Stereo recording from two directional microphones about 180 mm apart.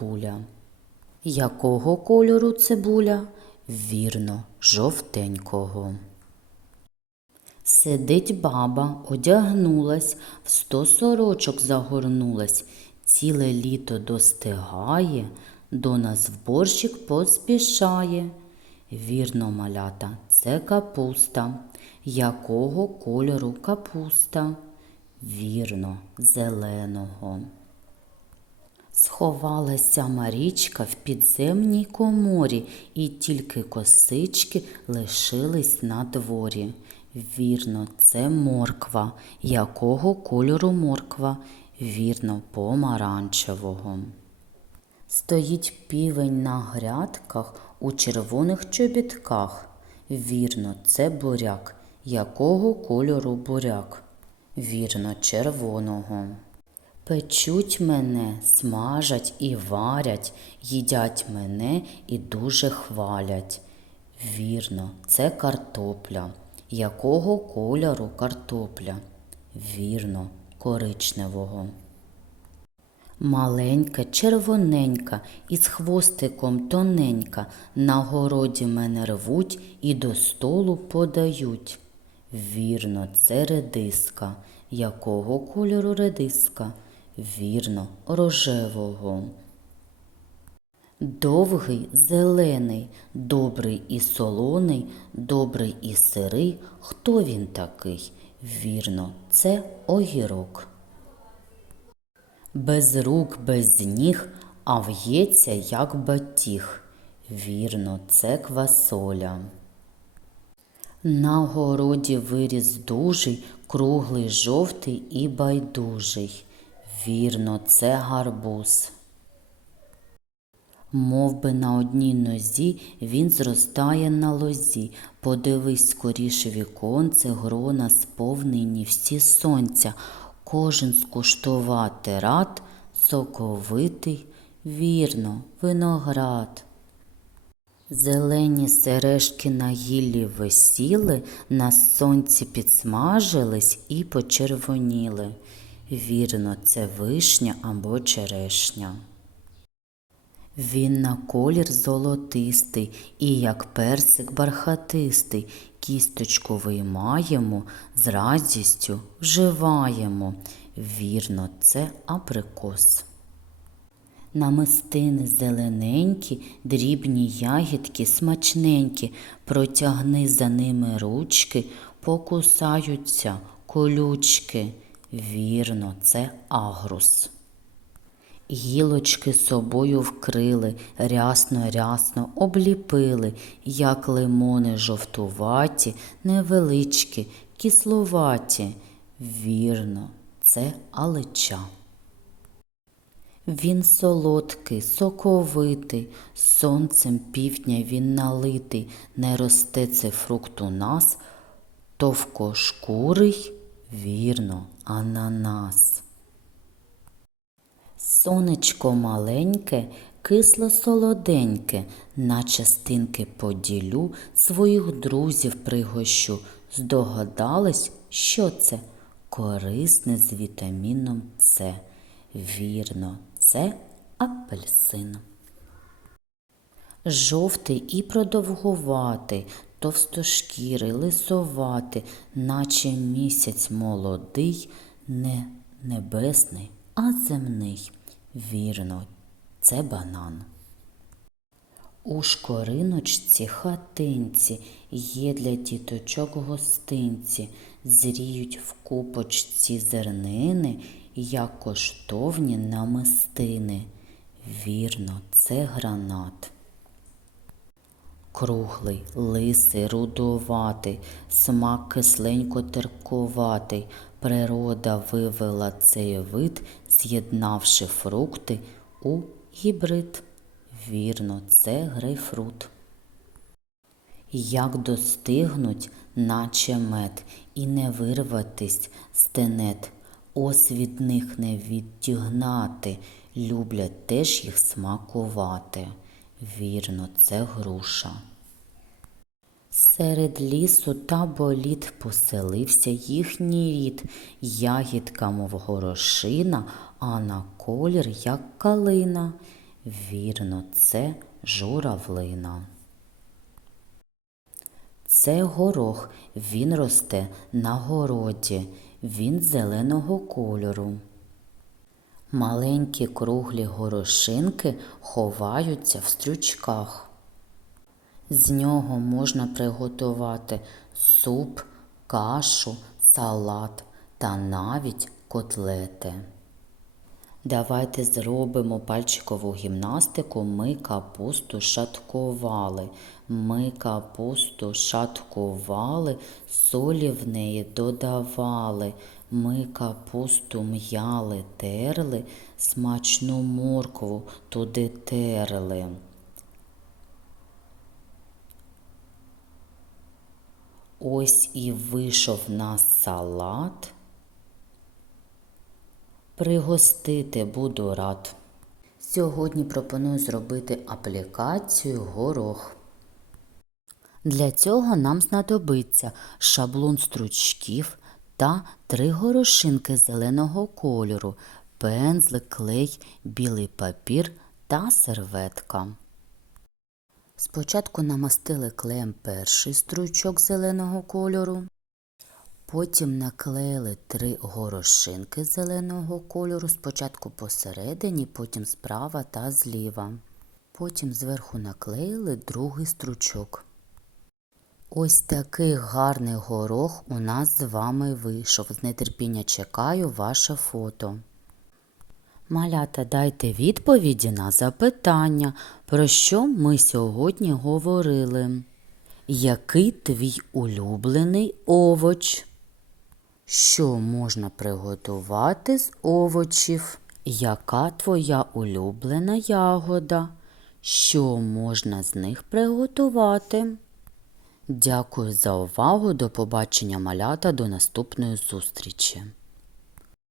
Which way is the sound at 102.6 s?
35° right (ahead or behind).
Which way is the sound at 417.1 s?
30° right (ahead or behind).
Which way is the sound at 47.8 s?
30° right (ahead or behind).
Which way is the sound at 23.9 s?
40° right (ahead or behind).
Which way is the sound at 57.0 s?
35° right (ahead or behind).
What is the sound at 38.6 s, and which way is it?
Speech, 45° right (ahead or behind).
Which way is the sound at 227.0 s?
35° right (ahead or behind).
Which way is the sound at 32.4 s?
40° right (ahead or behind).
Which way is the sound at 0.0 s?
40° right (ahead or behind).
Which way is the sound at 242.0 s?
35° right (ahead or behind).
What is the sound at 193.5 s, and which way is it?
Speech, 35° right (ahead or behind).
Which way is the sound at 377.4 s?
20° right (ahead or behind).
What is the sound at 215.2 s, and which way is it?
A woman's voice, 35° right (ahead or behind).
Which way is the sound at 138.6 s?
40° right (ahead or behind).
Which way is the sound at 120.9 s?
25° right (ahead or behind).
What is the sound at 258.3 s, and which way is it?
Speech, 40° right (ahead or behind).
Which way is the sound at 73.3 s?
45° right (ahead or behind).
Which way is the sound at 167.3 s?
40° right (ahead or behind).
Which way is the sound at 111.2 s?
40° right (ahead or behind).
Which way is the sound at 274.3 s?
40° right (ahead or behind).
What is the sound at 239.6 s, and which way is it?
Speech, 35° right (ahead or behind).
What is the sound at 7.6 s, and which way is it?
A woman's voice, 40° right (ahead or behind).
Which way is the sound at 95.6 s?
40° right (ahead or behind).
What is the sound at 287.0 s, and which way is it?
Speech, 35° right (ahead or behind).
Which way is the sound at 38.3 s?
25° right (ahead or behind).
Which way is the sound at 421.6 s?
30° right (ahead or behind).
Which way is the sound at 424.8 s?
30° right (ahead or behind).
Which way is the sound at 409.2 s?
30° right (ahead or behind).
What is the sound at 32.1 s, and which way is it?
A woman's voice, 25° right (ahead or behind).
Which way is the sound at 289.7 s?
40° right (ahead or behind).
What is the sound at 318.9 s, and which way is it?
A man's voice, 10° right (ahead or behind).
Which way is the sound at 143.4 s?
45° right (ahead or behind).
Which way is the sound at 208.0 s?
30° right (ahead or behind).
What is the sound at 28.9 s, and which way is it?
Speech, 35° right (ahead or behind).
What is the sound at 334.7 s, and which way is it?
Speech, 35° right (ahead or behind).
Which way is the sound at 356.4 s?
35° right (ahead or behind).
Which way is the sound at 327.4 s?
35° right (ahead or behind).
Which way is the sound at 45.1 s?
30° right (ahead or behind).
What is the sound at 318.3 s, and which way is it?
Speech, 25° right (ahead or behind).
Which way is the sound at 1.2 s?
30° right (ahead or behind).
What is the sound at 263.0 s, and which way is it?
Speech, 35° right (ahead or behind).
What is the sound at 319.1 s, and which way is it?
Speech, 25° right (ahead or behind).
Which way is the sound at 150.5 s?
40° right (ahead or behind).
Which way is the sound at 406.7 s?
35° right (ahead or behind).